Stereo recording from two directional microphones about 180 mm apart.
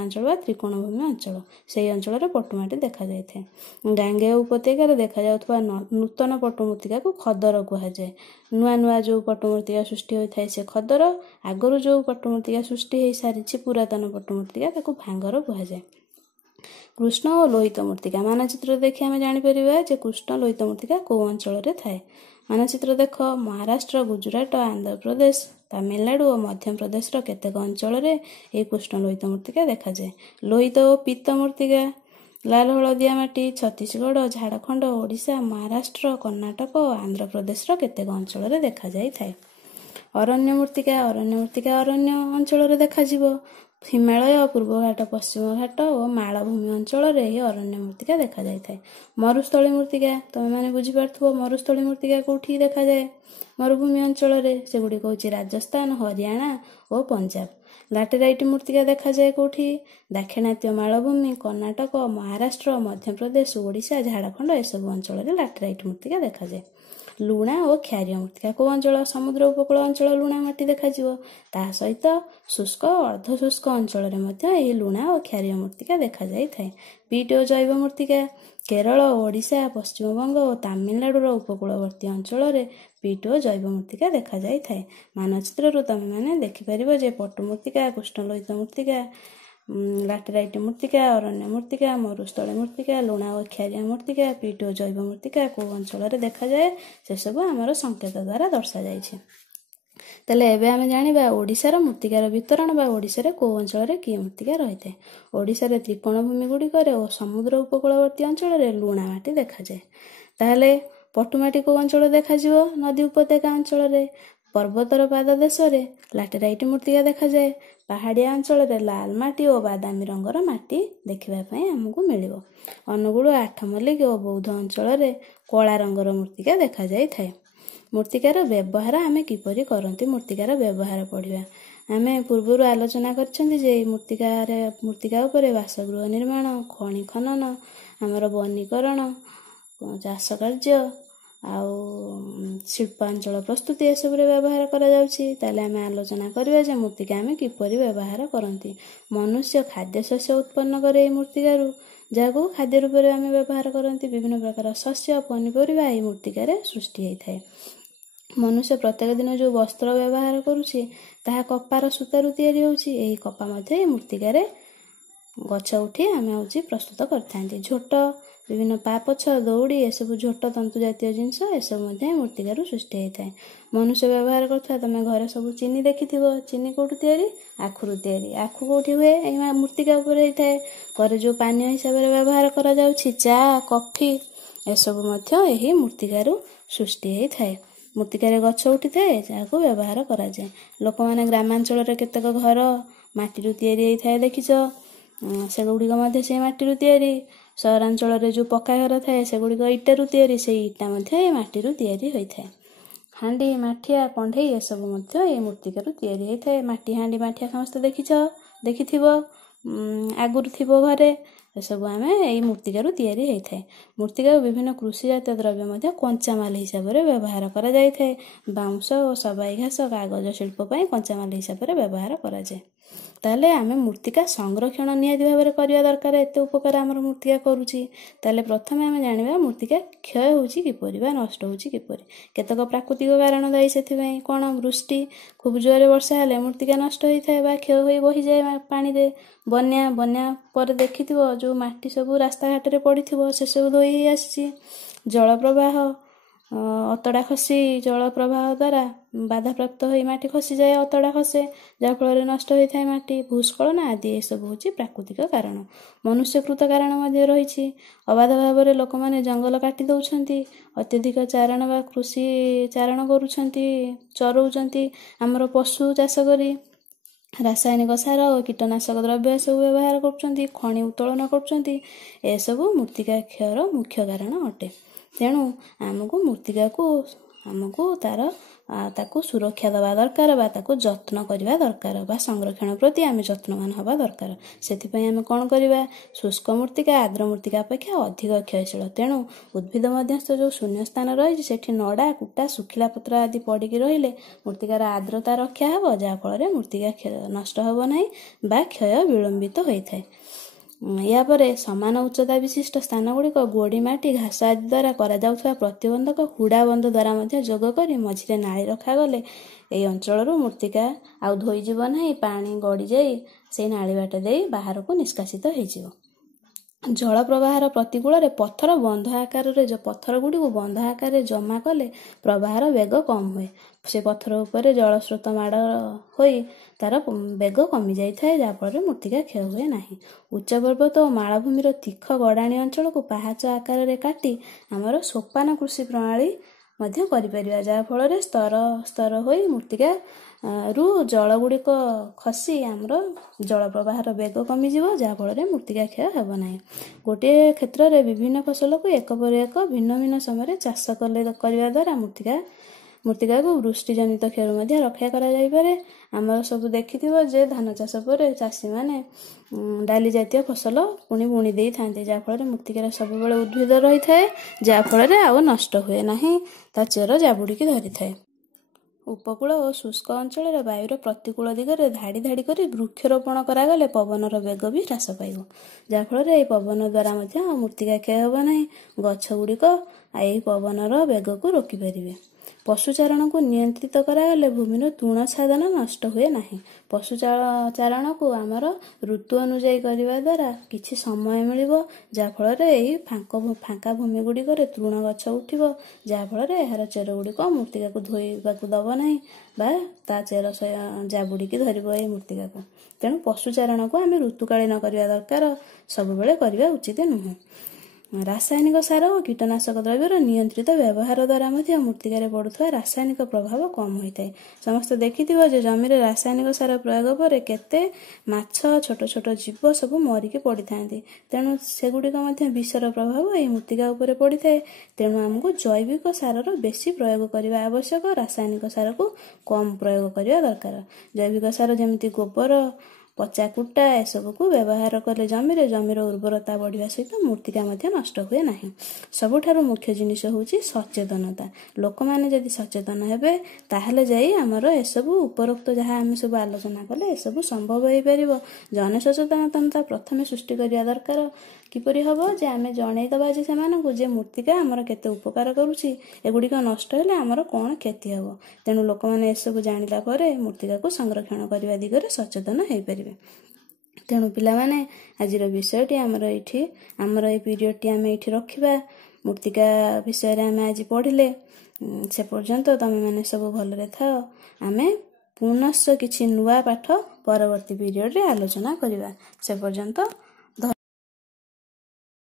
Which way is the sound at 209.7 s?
20° left (ahead or behind).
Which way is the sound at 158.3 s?
35° left (ahead or behind).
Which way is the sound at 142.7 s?
35° left (ahead or behind).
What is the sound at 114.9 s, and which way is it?
A woman's voice, 40° left (ahead or behind).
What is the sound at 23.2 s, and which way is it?
Speech, 35° left (ahead or behind).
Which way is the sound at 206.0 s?
55° left (ahead or behind).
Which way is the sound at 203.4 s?
10° left (ahead or behind).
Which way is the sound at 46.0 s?
40° left (ahead or behind).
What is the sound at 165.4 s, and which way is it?
Speech, 35° left (ahead or behind).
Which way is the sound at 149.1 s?
30° left (ahead or behind).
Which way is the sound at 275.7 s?
40° left (ahead or behind).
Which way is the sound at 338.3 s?
30° left (ahead or behind).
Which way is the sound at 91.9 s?
40° left (ahead or behind).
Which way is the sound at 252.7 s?
35° left (ahead or behind).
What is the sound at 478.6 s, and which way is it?
Speech, 10° left (ahead or behind).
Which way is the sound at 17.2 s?
30° left (ahead or behind).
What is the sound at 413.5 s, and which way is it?
Speech, 45° left (ahead or behind).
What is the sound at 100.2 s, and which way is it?
Speech, 45° left (ahead or behind).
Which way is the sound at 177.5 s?
40° left (ahead or behind).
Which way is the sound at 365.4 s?
30° left (ahead or behind).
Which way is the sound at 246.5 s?
25° left (ahead or behind).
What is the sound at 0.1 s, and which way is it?
Speech, 35° left (ahead or behind).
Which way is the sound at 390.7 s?
35° left (ahead or behind).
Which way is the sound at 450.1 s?
40° left (ahead or behind).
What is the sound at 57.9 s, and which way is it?
A woman's voice, 45° left (ahead or behind).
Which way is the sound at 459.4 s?
55° left (ahead or behind).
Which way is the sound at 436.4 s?
50° left (ahead or behind).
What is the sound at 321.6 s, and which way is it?
A woman's voice, 35° left (ahead or behind).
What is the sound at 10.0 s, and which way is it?
Speech, 35° left (ahead or behind).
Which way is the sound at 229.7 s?
35° left (ahead or behind).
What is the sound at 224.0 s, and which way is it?
Speech, 40° left (ahead or behind).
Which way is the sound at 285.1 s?
25° left (ahead or behind).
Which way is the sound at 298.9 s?
35° left (ahead or behind).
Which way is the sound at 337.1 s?
5° left (ahead or behind).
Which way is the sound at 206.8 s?
30° left (ahead or behind).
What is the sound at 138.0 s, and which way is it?
Speech, 35° left (ahead or behind).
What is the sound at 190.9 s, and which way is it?
Speech, 35° left (ahead or behind).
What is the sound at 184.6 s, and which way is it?
Speech, 30° left (ahead or behind).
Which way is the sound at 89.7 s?
30° left (ahead or behind).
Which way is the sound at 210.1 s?
30° left (ahead or behind).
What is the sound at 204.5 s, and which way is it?
Speech, 30° left (ahead or behind).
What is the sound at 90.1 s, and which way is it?
Speech, 45° left (ahead or behind).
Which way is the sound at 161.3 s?
40° left (ahead or behind).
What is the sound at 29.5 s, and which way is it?
Speech, 40° left (ahead or behind).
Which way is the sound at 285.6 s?
35° left (ahead or behind).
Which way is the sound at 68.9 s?
30° left (ahead or behind).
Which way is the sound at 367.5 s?
30° left (ahead or behind).